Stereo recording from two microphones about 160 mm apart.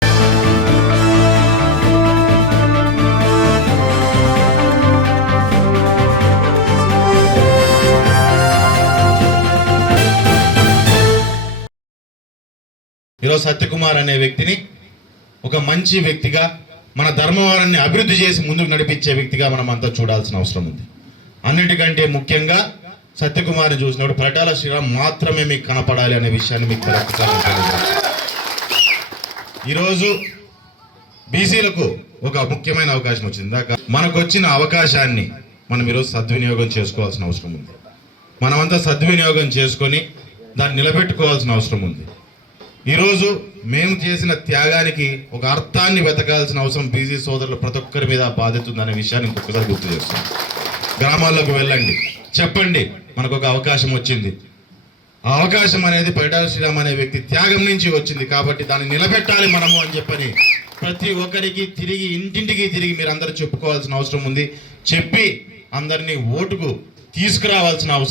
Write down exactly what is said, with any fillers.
ఈరోజు సత్యకుమార్ అనే వ్యక్తిని ఒక మంచి వ్యక్తిగా, మన ధర్మవరాన్ని అభివృద్ధి చేసి ముందుకు నడిపించే వ్యక్తిగా మనం అంతా చూడాల్సిన అవసరం ఉంది. అన్నిటికంటే ముఖ్యంగా సత్యకుమార్ని చూసినప్పుడు పరిటాల శ్రీరామ్ మాత్రమే మీకు కనపడాలి అనే విషయాన్ని మీకు ఈరోజు బీసీలకు ఒక ముఖ్యమైన అవకాశం వచ్చింది. దాకా మనకు వచ్చిన అవకాశాన్ని మనం ఈరోజు సద్వినియోగం చేసుకోవాల్సిన అవసరం ఉంది. మనమంతా సద్వినియోగం చేసుకొని దాన్ని నిలబెట్టుకోవాల్సిన అవసరం ఉంది. ఈరోజు మేము చేసిన త్యాగానికి ఒక అర్థాన్ని వెతకాల్సిన అవసరం బీసీ సోదరులు ప్రతి ఒక్కరి మీద బాధ్యత ఉందనే విషయాన్ని ఇంకొకసారి గుర్తు చేస్తాం. గ్రామాల్లోకి వెళ్ళండి, చెప్పండి మనకు ఒక అవకాశం వచ్చింది. ఆ అవకాశం అనేది పరిటాల శ్రీరామ్ అనే వ్యక్తి త్యాగం నుంచి వచ్చింది కాబట్టి దాన్ని నిలబెట్టాలి మనము అని చెప్పని ప్రతి ఒక్కరికి తిరిగి ఇంటింటికి తిరిగి మీరు అందరూ చెప్పుకోవాల్సిన అవసరం ఉంది. చెప్పి అందరినీ ఓటుకు తీసుకురావాల్సిన అవసరం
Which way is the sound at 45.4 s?
55° left (ahead or behind).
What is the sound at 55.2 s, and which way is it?
A man's voice, 55° left (ahead or behind).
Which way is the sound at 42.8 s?
55° left (ahead or behind).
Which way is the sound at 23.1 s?
50° left (ahead or behind).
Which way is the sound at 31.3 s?
50° left (ahead or behind).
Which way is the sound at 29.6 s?
50° left (ahead or behind).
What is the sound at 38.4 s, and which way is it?
A man's voice, 55° left (ahead or behind).